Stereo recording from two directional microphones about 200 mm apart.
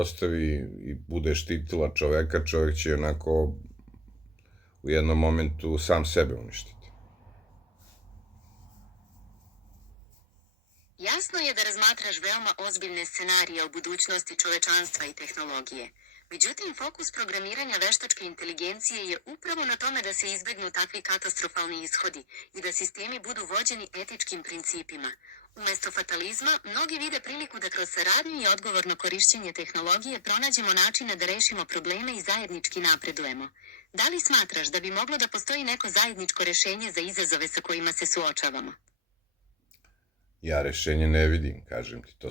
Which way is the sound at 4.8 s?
5° right (ahead or behind).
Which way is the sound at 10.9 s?
35° left (ahead or behind).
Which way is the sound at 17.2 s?
35° left (ahead or behind).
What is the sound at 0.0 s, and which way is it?
Speech, 10° right (ahead or behind).